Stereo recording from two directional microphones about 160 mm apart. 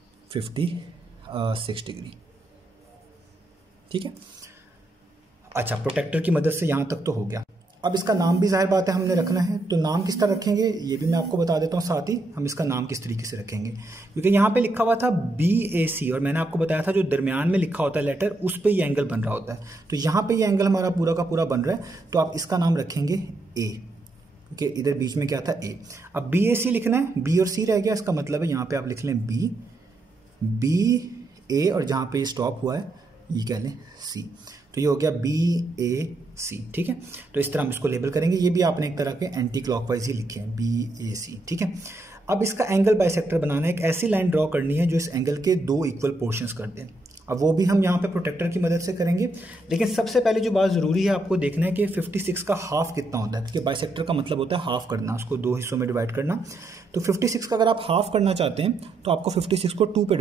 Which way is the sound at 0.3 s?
35° right (ahead or behind).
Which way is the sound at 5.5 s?
15° right (ahead or behind).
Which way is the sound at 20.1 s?
20° right (ahead or behind).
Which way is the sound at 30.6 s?
20° right (ahead or behind).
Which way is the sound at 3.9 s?
30° right (ahead or behind).